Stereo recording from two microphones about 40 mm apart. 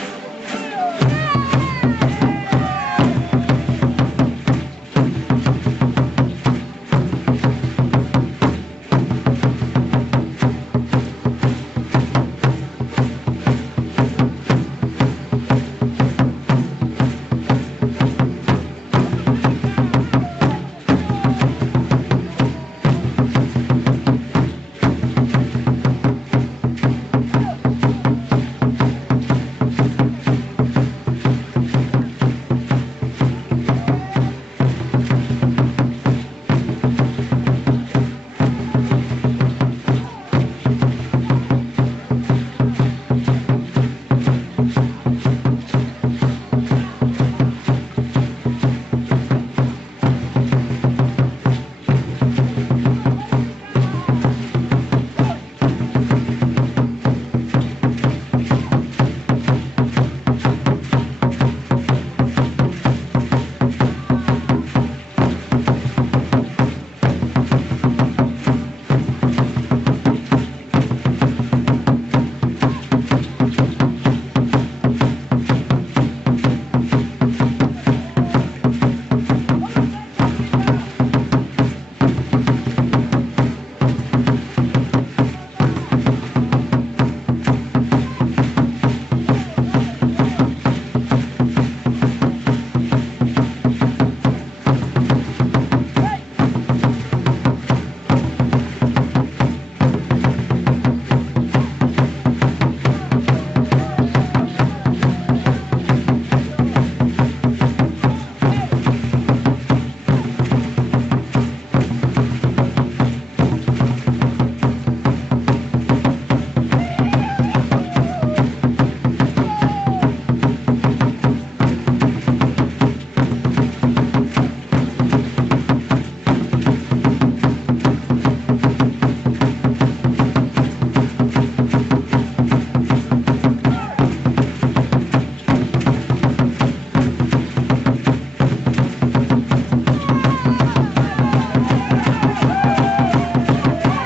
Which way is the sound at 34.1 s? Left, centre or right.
Right.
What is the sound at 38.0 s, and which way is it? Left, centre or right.
Music, right.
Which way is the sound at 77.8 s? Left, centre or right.
Right.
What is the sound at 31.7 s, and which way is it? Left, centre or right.
Music, right.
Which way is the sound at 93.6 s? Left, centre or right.
Right.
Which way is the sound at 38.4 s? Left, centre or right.
Right.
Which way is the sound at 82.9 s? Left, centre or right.
Centre.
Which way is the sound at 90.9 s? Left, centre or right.
Right.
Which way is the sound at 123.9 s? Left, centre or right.
Centre.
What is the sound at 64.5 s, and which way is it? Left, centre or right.
Music, right.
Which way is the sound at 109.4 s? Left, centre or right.
Centre.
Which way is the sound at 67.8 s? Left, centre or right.
Right.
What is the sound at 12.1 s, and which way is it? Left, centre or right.
Music, centre.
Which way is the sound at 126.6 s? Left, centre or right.
Centre.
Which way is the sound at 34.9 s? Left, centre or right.
Right.